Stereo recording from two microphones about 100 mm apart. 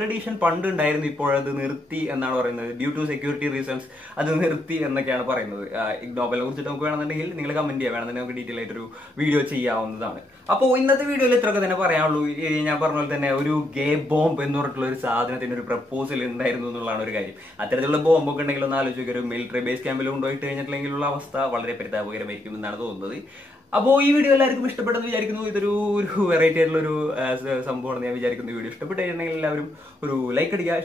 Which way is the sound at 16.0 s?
15° right (ahead or behind).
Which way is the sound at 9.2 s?
15° right (ahead or behind).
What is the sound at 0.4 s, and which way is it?
A man's voice, 15° right (ahead or behind).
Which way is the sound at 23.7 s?
20° right (ahead or behind).